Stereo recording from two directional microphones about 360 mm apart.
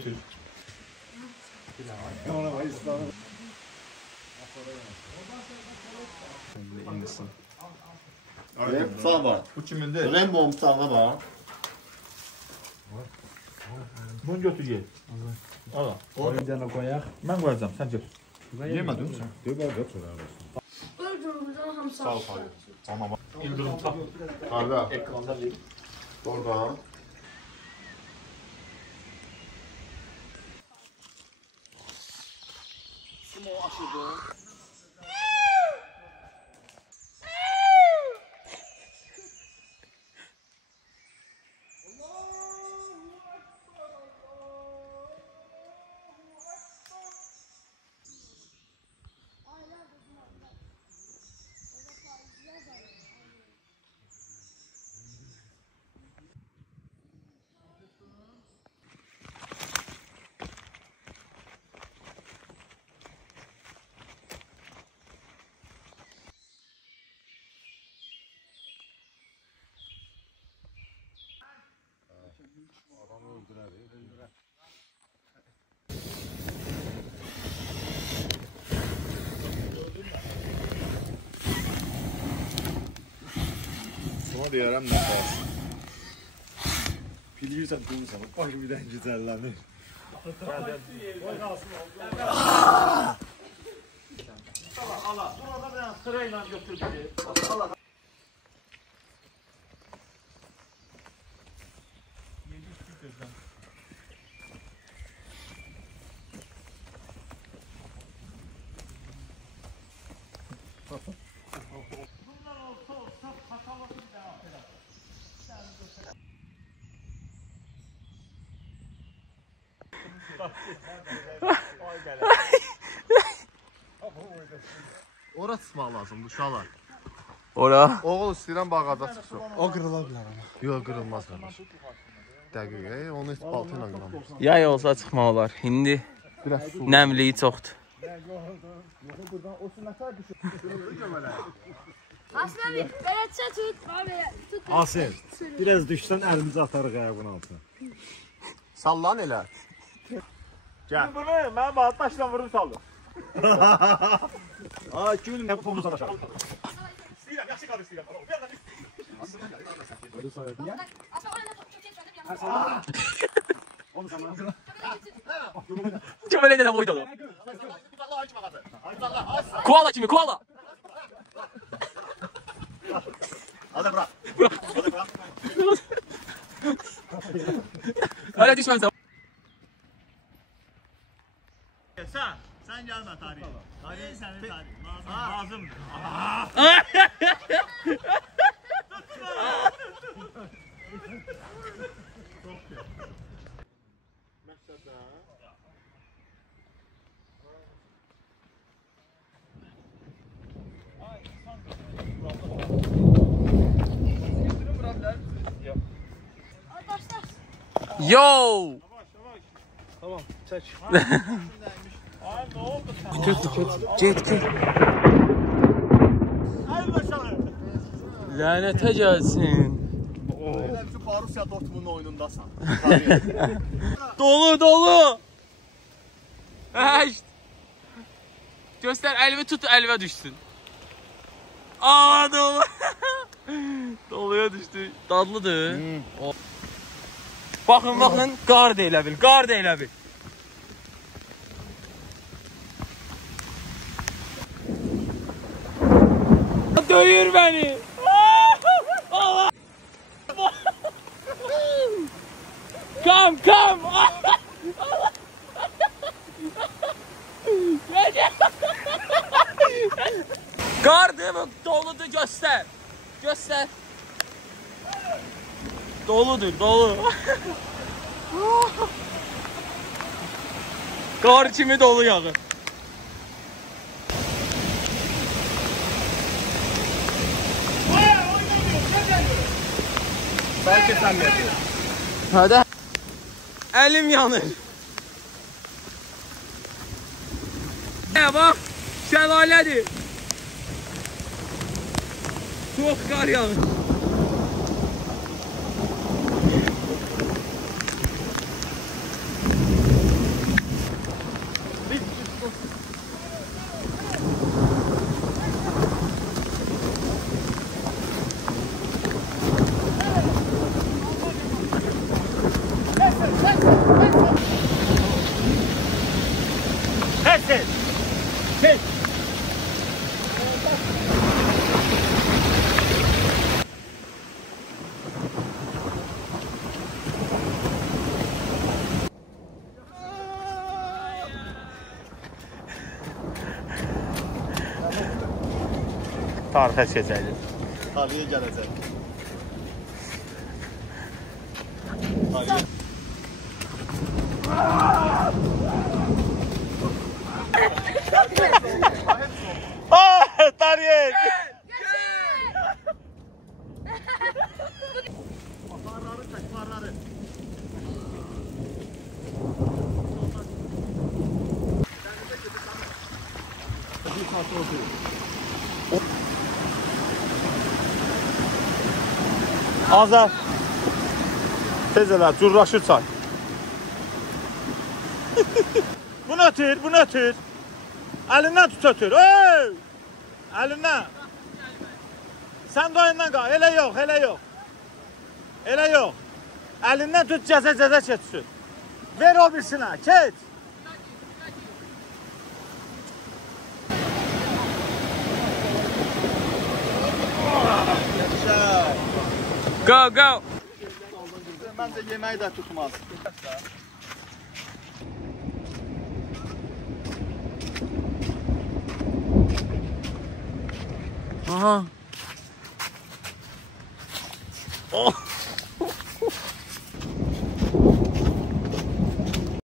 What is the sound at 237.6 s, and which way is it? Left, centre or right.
Speech, centre.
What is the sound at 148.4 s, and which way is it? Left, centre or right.
Speech, centre.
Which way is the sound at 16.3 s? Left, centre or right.
Centre.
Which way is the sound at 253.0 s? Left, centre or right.
Centre.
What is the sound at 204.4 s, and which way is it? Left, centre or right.
Vehicle, centre.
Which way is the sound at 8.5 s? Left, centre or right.
Right.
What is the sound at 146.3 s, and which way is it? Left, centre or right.
Speech, left.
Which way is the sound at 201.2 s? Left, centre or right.
Centre.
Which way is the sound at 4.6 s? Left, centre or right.
Centre.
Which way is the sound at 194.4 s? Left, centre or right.
Right.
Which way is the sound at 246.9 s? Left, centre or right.
Centre.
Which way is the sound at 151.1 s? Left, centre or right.
Centre.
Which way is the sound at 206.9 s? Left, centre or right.
Centre.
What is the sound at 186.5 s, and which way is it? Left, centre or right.
Snicker, centre.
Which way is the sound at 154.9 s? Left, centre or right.
Centre.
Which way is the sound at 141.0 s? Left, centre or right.
Left.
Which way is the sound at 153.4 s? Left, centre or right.
Right.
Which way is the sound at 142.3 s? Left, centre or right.
Centre.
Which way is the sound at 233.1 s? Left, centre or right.
Centre.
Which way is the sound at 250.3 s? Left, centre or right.
Centre.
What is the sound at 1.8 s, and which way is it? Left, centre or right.
Speech, centre.